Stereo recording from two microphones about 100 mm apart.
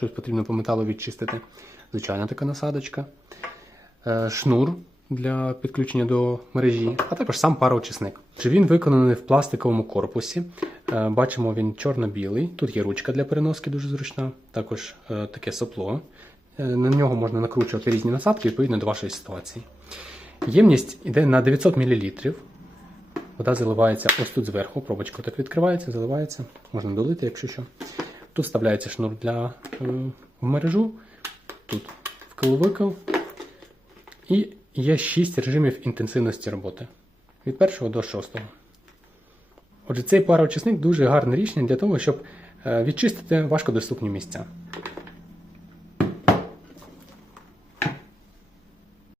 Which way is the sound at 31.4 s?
20° right (ahead or behind).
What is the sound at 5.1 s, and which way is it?
Speech, 15° left (ahead or behind).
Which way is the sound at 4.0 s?
35° right (ahead or behind).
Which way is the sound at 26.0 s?
30° right (ahead or behind).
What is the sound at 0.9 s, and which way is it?
Speech, 25° right (ahead or behind).